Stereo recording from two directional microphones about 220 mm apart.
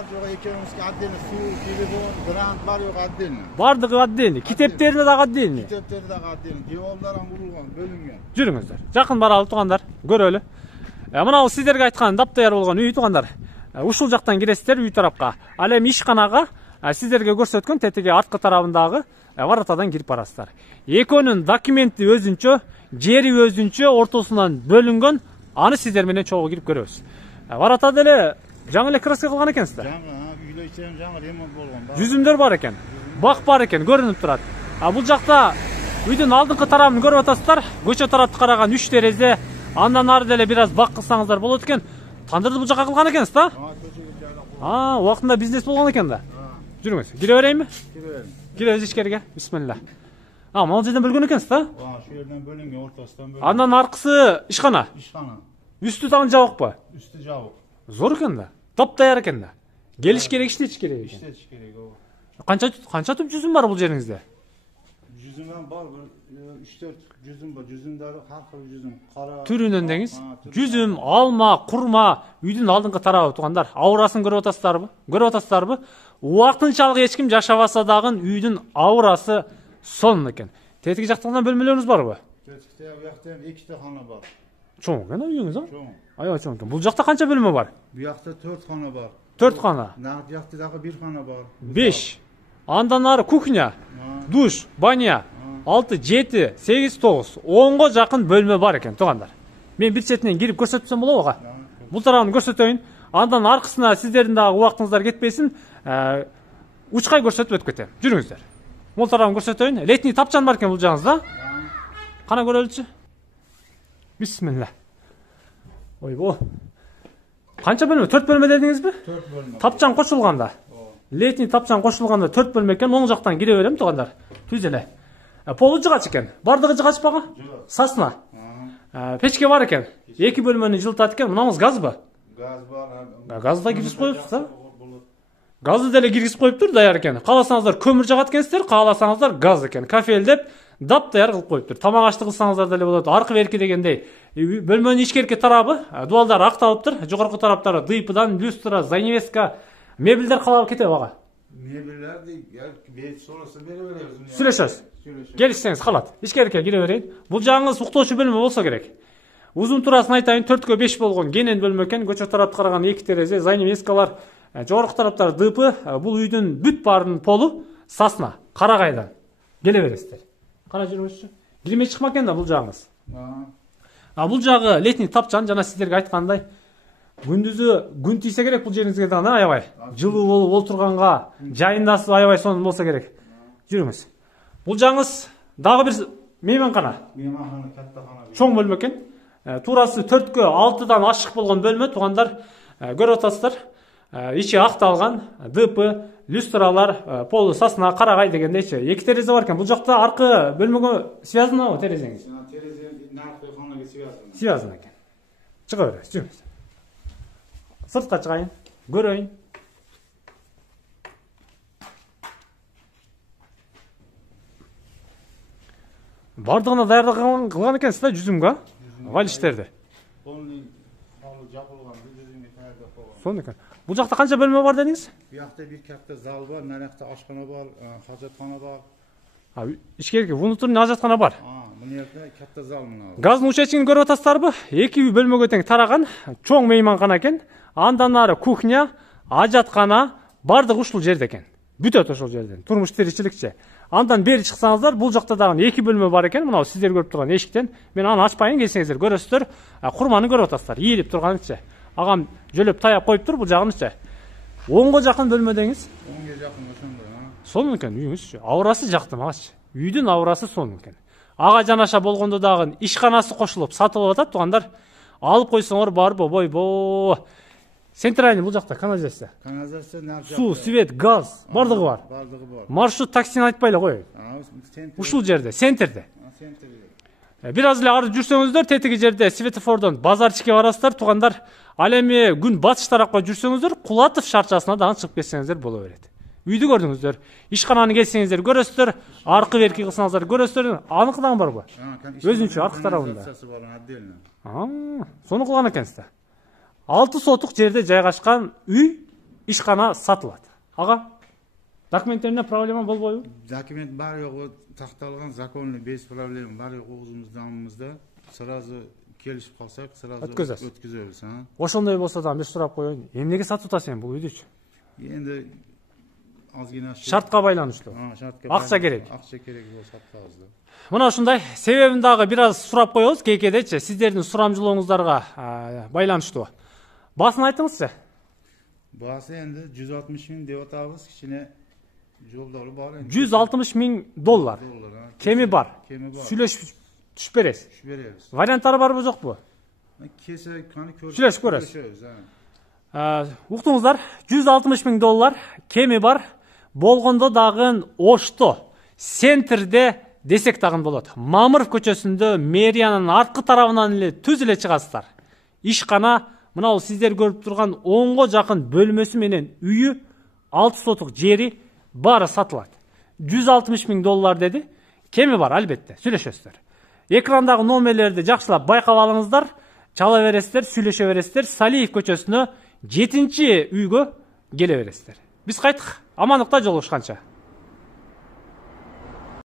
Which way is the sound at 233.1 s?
Centre (ahead or behind).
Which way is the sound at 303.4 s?
45° left (ahead or behind).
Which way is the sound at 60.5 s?
20° left (ahead or behind).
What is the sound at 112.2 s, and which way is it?
A man's voice, centre (ahead or behind).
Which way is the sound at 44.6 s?
Centre (ahead or behind).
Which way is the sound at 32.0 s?
10° left (ahead or behind).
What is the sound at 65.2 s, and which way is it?
A man's voice, 30° right (ahead or behind).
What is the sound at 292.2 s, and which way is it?
A man's voice, 10° right (ahead or behind).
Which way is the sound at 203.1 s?
50° left (ahead or behind).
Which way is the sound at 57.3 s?
30° left (ahead or behind).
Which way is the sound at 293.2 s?
50° right (ahead or behind).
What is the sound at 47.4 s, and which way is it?
A man's voice, 5° left (ahead or behind).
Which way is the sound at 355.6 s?
Centre (ahead or behind).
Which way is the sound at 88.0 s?
55° right (ahead or behind).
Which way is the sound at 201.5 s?
25° left (ahead or behind).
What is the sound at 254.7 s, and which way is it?
A man's voice, 15° right (ahead or behind).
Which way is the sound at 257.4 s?
Centre (ahead or behind).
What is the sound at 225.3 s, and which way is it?
Speech, 50° right (ahead or behind).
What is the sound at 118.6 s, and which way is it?
A man's voice, 10° left (ahead or behind).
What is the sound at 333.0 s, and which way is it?
A man's voice, 10° left (ahead or behind).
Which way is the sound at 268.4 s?
20° right (ahead or behind).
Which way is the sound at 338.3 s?
10° left (ahead or behind).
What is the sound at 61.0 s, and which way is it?
A man's voice, 30° left (ahead or behind).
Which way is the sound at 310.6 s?
50° left (ahead or behind).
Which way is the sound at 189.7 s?
10° left (ahead or behind).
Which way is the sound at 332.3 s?
45° left (ahead or behind).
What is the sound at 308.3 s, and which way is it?
Speech, 50° left (ahead or behind).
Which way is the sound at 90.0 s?
50° right (ahead or behind).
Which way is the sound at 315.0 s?
50° left (ahead or behind).